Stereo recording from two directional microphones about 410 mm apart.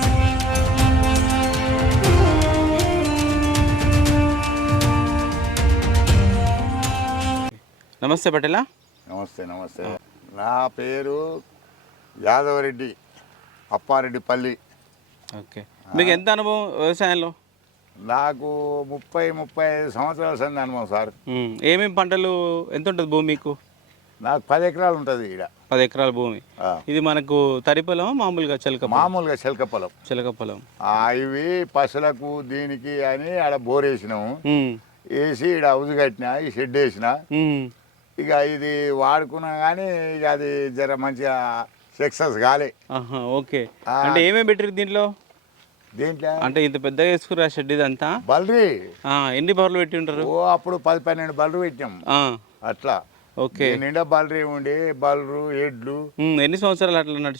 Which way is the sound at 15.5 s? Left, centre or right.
Centre.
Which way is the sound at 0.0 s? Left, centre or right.
Centre.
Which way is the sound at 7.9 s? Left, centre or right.
Centre.